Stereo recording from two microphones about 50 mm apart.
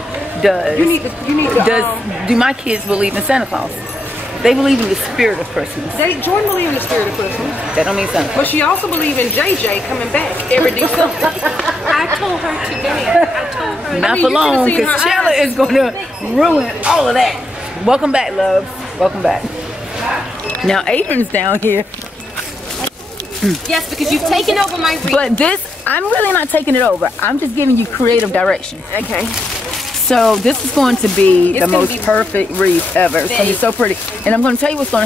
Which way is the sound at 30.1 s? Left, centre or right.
Centre.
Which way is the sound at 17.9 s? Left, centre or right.
Centre.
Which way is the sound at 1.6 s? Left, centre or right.
Centre.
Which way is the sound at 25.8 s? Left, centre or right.
Left.